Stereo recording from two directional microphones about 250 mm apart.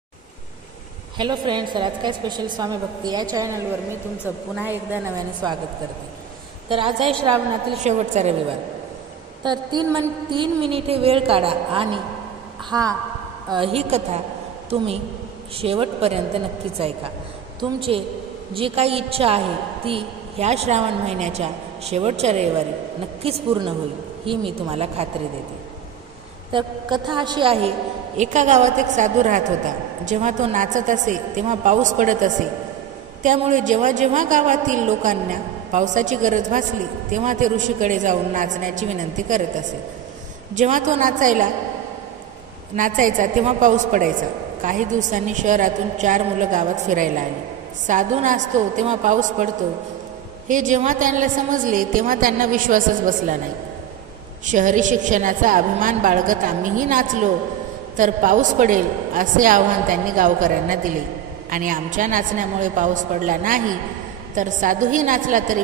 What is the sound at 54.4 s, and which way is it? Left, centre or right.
A woman's voice, right.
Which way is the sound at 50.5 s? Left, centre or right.
Right.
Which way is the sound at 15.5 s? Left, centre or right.
Right.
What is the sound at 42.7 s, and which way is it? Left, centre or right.
A woman's voice, right.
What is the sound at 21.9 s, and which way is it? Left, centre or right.
A woman's voice, right.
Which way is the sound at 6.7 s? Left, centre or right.
Right.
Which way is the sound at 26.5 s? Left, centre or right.
Centre.